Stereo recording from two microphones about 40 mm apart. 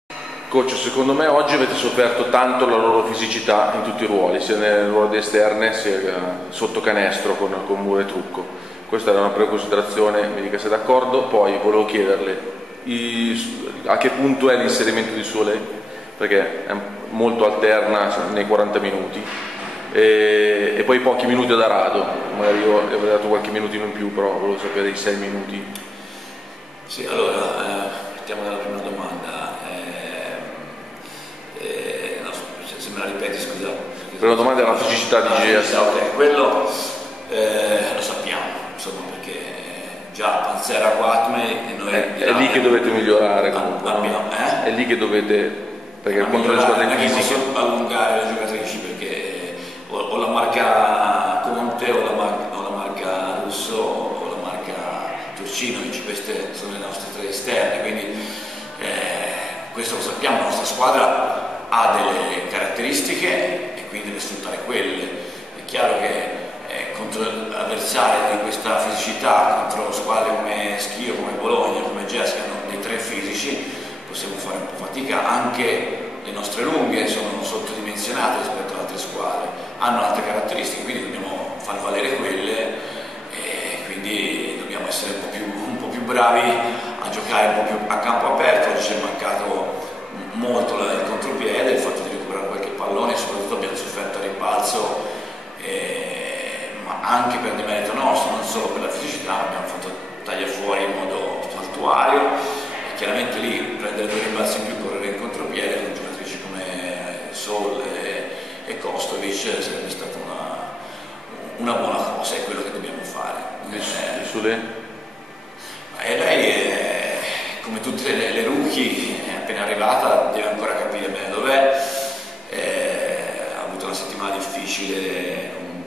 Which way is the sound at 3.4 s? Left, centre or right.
Centre.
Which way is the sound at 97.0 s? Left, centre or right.
Centre.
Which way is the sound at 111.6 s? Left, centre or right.
Centre.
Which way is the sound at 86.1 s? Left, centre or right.
Centre.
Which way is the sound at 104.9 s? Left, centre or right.
Centre.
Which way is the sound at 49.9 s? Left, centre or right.
Centre.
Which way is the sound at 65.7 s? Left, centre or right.
Centre.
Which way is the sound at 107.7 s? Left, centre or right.
Centre.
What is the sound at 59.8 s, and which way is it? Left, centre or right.
A man's voice, centre.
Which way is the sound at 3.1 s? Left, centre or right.
Right.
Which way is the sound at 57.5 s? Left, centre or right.
Centre.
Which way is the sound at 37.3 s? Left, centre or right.
Centre.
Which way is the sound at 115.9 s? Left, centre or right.
Centre.